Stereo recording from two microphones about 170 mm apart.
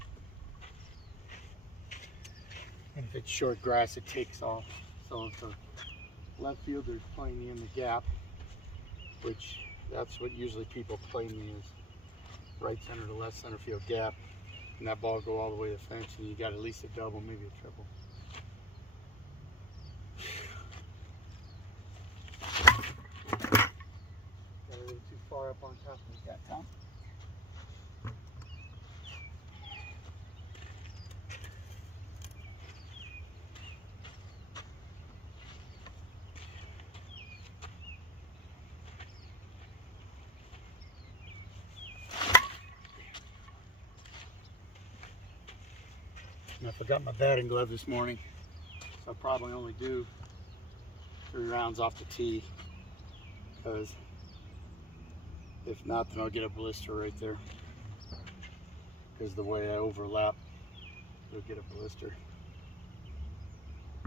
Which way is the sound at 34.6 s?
20° left (ahead or behind).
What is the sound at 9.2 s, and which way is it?
Speech, 35° left (ahead or behind).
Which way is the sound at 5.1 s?
15° left (ahead or behind).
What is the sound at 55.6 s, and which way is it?
Speech, 35° left (ahead or behind).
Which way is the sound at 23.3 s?
15° left (ahead or behind).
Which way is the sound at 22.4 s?
30° left (ahead or behind).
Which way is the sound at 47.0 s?
45° left (ahead or behind).